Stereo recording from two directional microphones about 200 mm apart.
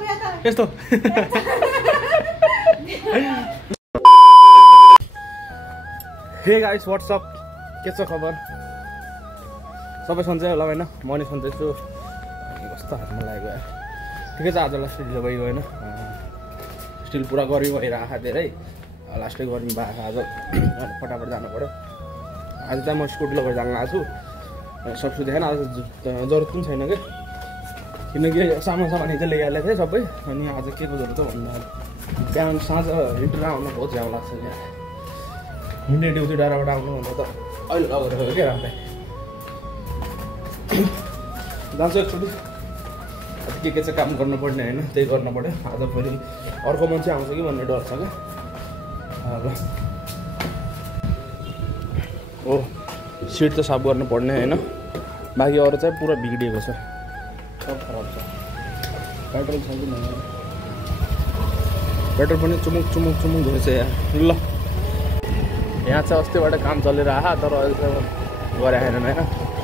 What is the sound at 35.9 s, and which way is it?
Speech, 20° right (ahead or behind).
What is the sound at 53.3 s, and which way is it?
Speech, centre (ahead or behind).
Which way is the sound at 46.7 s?
20° right (ahead or behind).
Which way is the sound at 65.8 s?
10° left (ahead or behind).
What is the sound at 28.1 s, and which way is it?
Speech, 20° right (ahead or behind).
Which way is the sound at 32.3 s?
20° right (ahead or behind).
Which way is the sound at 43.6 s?
20° right (ahead or behind).